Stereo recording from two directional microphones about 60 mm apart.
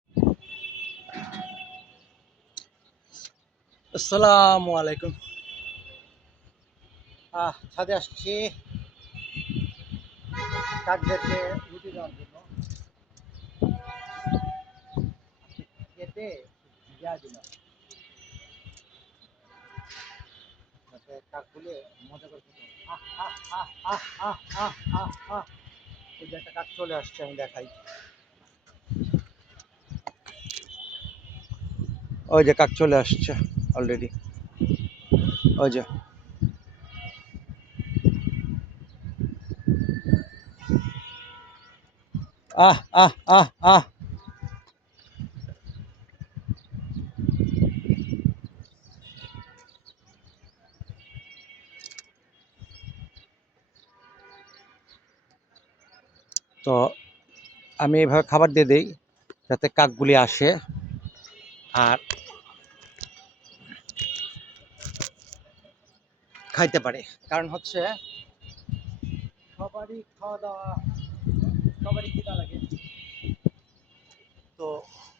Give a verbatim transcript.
আসসালামু আলাইকুম। আহ ছাদে আসছি কাকদেরকে রুটি দেওয়ার জন্য। কেটে দিয়া দিলাম যাতে কাকগুলো মজা করে খেতে ওই যে একটা কাক চলে আসছে, আমি দেখাই। ওই যে কাক চলে আসছে অলরেডি, ওই যে আহ আহ আহ আহ তো আমি এভাবে খাবার দিয়ে দেই যাতে কাকগুলি আসে। আর খাইতে পারে, কারণ হচ্ছে সবারই খাওয়া দাওয়া, সবারই খিদা লাগে। তো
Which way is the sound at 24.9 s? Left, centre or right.
Centre.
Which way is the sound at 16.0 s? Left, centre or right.
Centre.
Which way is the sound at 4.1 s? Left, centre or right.
Left.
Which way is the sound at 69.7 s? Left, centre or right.
Centre.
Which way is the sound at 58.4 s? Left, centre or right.
Left.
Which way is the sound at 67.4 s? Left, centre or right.
Centre.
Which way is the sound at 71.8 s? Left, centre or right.
Centre.